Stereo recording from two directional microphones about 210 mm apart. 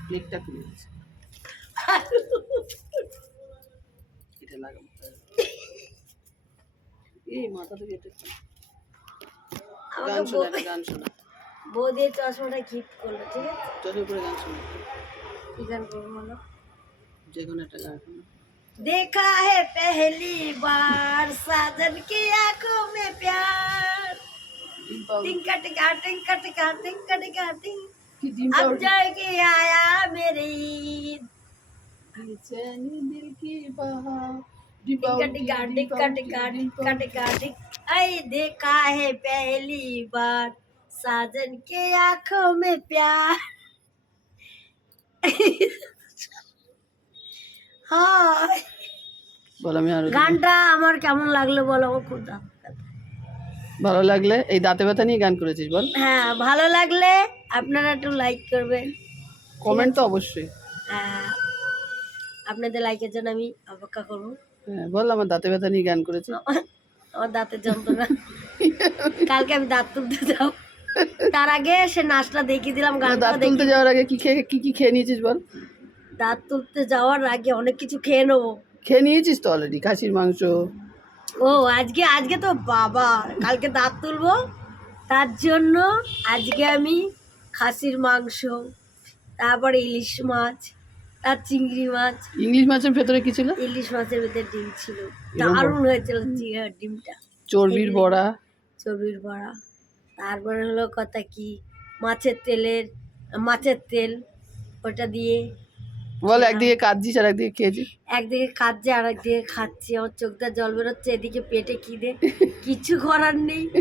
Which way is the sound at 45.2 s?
Centre (ahead or behind).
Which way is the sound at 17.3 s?
20° right (ahead or behind).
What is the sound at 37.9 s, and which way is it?
Speech, 5° right (ahead or behind).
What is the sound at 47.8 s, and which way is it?
A child's voice, 20° right (ahead or behind).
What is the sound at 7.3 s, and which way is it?
Speech, 10° right (ahead or behind).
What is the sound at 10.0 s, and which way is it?
Speech, 10° right (ahead or behind).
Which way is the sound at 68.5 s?
15° right (ahead or behind).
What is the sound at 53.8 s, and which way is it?
Speech, 5° right (ahead or behind).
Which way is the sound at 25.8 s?
5° right (ahead or behind).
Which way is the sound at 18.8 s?
10° left (ahead or behind).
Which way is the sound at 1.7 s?
5° left (ahead or behind).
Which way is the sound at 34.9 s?
20° right (ahead or behind).